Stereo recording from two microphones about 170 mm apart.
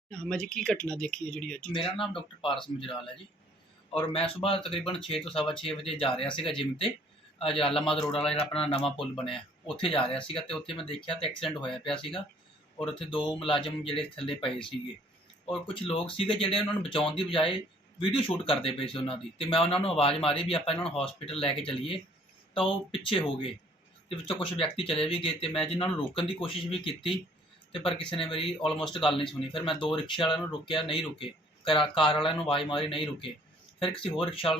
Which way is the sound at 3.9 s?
35° left (ahead or behind).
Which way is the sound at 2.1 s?
30° left (ahead or behind).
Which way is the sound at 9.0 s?
30° left (ahead or behind).